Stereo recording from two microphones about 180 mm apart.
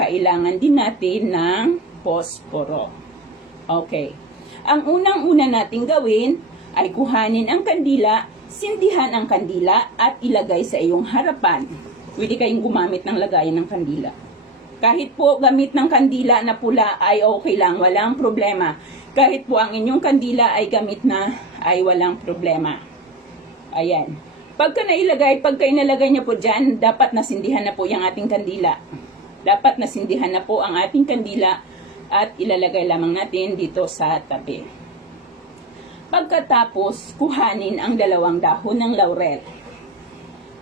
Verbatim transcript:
kailangan din natin ng posporo. Okay. Ang unang-una nating gawin ay kuhanin ang kandila, sindihan ang kandila at ilagay sa iyong harapan. Pwede kayong gumamit ng lagayan ng kandila. Kahit po gamit ng kandila na pula ay okay lang, walang problema. Kahit po ang inyong kandila ay gamit na ay walang problema. Ayan. Pagka nailagay, pagka inalagay niyo po dyan, dapat nasindihan na po yung ating kandila. Dapat nasindihan na po ang ating kandila at ilalagay lamang natin dito sa tabi. Pagkatapos, kuhanin ang dalawang dahon ng laurel.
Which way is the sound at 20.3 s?
30° left (ahead or behind).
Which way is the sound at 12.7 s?
30° left (ahead or behind).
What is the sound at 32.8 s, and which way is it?
A woman's voice, 30° left (ahead or behind).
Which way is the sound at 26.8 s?
30° left (ahead or behind).